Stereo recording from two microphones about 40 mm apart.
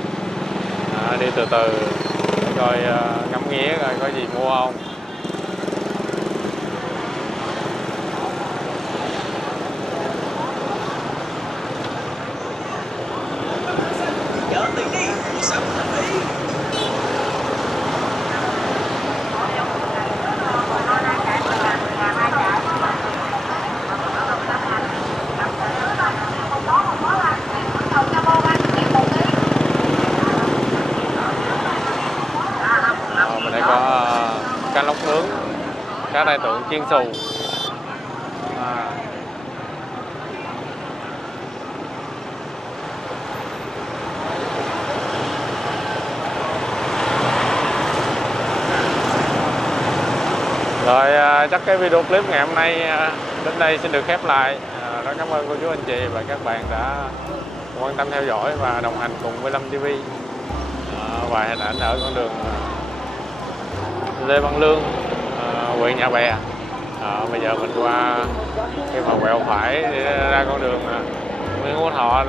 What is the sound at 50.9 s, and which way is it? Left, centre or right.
Speech, centre.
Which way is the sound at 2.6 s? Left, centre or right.
Centre.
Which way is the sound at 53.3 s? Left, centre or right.
Centre.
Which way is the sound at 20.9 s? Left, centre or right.
Centre.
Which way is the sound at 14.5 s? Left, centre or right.
Centre.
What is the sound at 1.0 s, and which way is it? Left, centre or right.
Speech, centre.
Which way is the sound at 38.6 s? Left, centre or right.
Centre.